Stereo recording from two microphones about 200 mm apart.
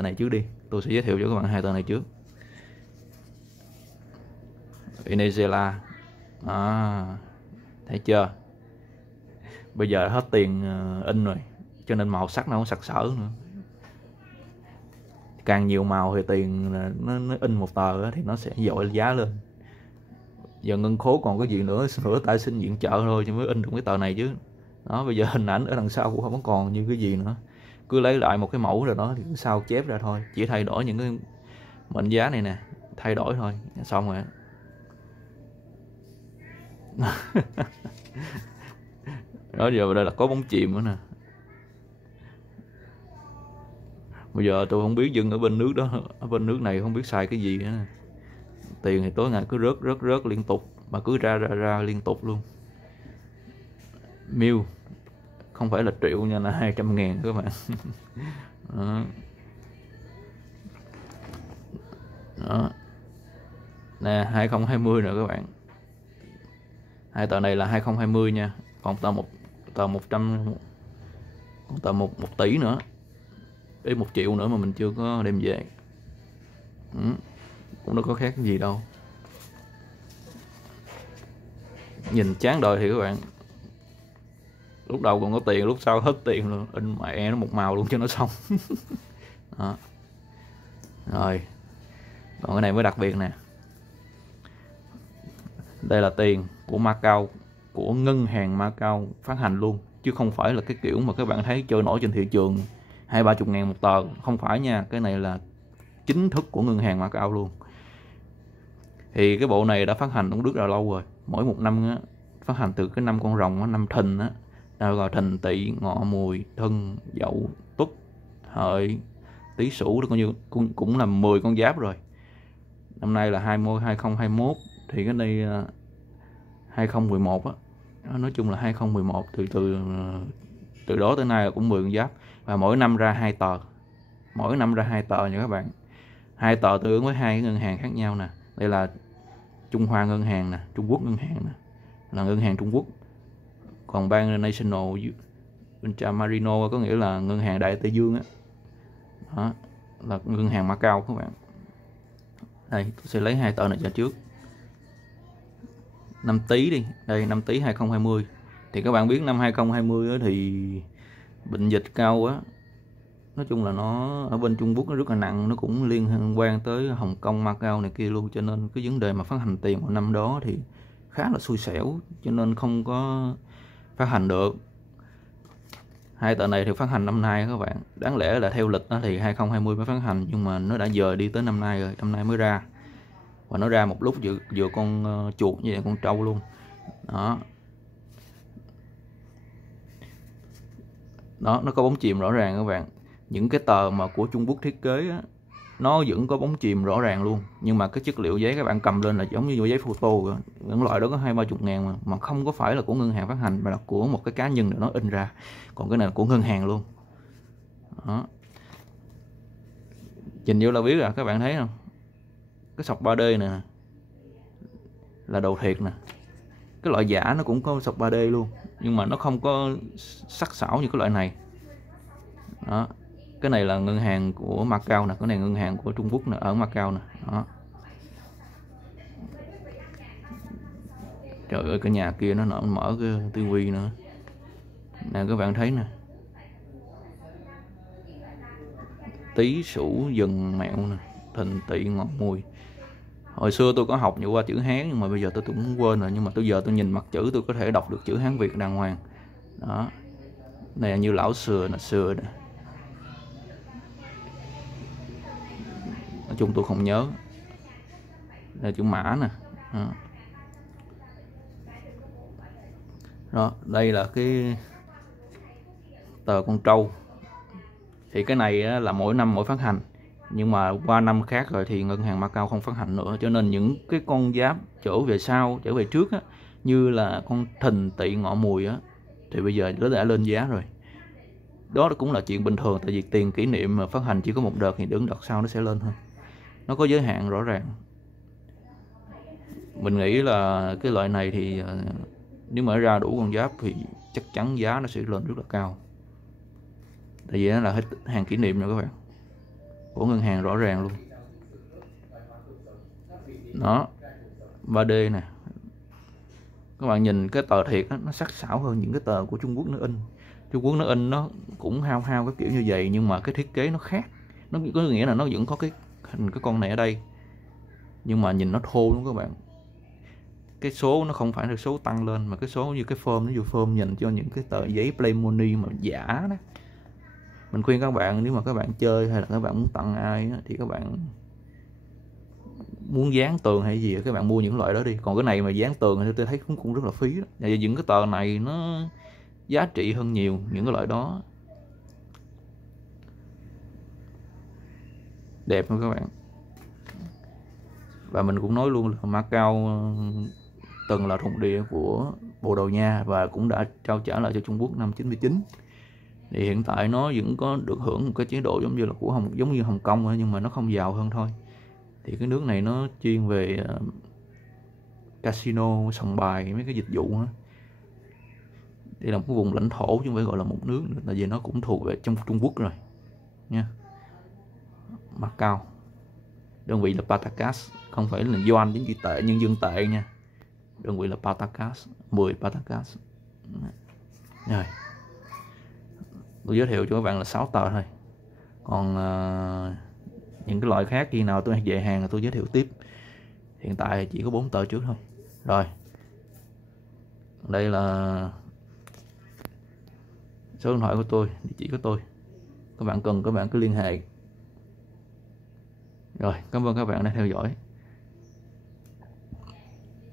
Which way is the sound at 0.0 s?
5° right (ahead or behind).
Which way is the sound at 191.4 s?
Centre (ahead or behind).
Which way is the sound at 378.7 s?
15° right (ahead or behind).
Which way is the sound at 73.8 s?
5° left (ahead or behind).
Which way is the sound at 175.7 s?
Centre (ahead or behind).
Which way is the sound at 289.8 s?
Centre (ahead or behind).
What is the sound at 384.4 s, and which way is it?
A child's voice, 10° left (ahead or behind).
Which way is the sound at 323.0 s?
15° right (ahead or behind).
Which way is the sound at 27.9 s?
Centre (ahead or behind).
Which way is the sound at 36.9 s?
5° left (ahead or behind).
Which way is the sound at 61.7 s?
5° left (ahead or behind).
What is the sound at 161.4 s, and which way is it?
Speech, centre (ahead or behind).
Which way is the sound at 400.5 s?
Centre (ahead or behind).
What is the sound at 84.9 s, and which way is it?
Speech, centre (ahead or behind).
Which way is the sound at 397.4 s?
Centre (ahead or behind).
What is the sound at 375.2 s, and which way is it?
Speech, centre (ahead or behind).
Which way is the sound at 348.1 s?
Centre (ahead or behind).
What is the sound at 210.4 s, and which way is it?
Speech, centre (ahead or behind).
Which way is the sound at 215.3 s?
Centre (ahead or behind).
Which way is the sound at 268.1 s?
Centre (ahead or behind).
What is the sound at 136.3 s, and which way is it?
Speech, centre (ahead or behind).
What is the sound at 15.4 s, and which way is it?
Speech, 5° right (ahead or behind).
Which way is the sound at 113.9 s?
5° right (ahead or behind).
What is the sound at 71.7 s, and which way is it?
Speech, 10° left (ahead or behind).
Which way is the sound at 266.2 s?
Centre (ahead or behind).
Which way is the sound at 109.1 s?
Centre (ahead or behind).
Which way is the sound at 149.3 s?
Centre (ahead or behind).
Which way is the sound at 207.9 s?
Centre (ahead or behind).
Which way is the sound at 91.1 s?
10° left (ahead or behind).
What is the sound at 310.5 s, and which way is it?
Speech, centre (ahead or behind).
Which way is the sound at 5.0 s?
Centre (ahead or behind).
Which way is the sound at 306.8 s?
Centre (ahead or behind).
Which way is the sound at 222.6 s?
Centre (ahead or behind).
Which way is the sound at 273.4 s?
Centre (ahead or behind).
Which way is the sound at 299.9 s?
5° left (ahead or behind).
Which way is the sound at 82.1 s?
Centre (ahead or behind).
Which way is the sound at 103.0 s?
15° right (ahead or behind).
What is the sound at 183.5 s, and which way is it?
Speech, centre (ahead or behind).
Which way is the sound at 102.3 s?
25° right (ahead or behind).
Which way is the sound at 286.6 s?
5° left (ahead or behind).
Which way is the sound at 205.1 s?
5° right (ahead or behind).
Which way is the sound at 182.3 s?
5° left (ahead or behind).